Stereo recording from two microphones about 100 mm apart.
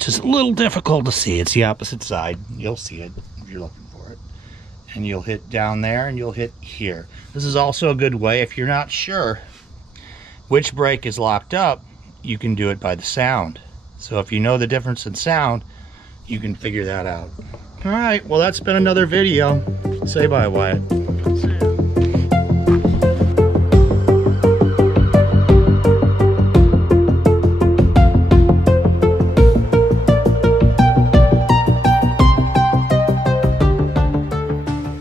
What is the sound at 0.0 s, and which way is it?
Speech, 25° left (ahead or behind).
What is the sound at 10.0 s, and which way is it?
Speech, 20° left (ahead or behind).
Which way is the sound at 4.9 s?
20° left (ahead or behind).